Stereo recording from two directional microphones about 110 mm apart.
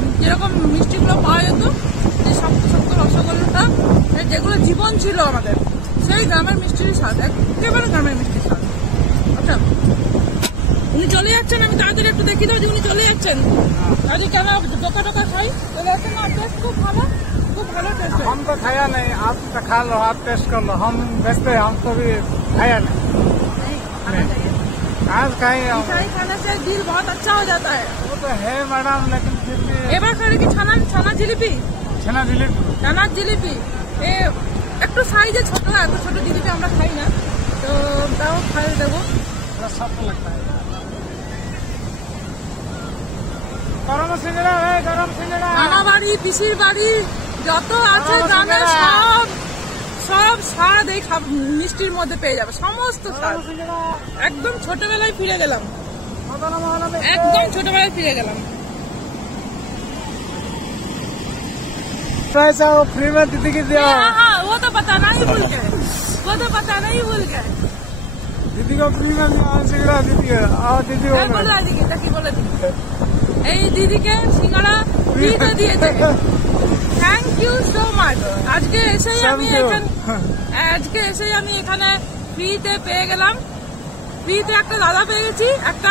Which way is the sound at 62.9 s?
15° left (ahead or behind).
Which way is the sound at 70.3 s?
20° left (ahead or behind).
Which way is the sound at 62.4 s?
35° left (ahead or behind).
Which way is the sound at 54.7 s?
50° left (ahead or behind).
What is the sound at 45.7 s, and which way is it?
Speech, 30° left (ahead or behind).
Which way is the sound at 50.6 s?
25° left (ahead or behind).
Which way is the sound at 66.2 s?
20° right (ahead or behind).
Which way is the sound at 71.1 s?
25° right (ahead or behind).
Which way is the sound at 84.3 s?
25° left (ahead or behind).